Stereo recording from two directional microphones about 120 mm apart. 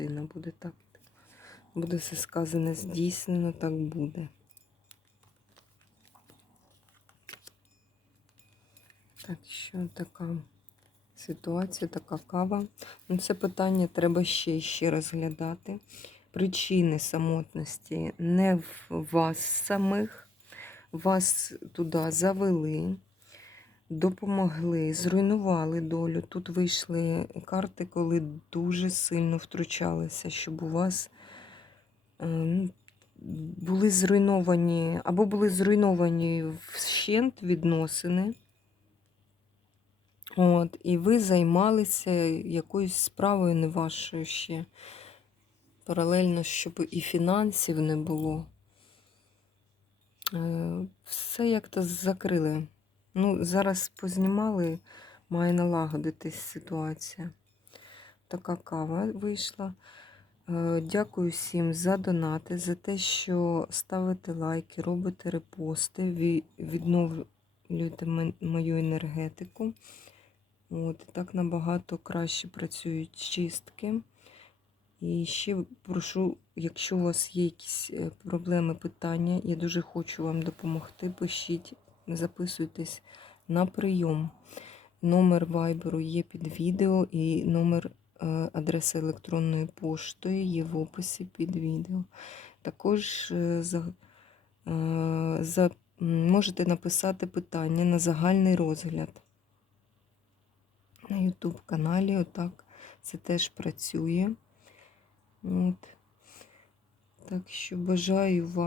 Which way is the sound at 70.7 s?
90° left.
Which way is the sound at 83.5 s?
65° left (ahead or behind).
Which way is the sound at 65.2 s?
45° left (ahead or behind).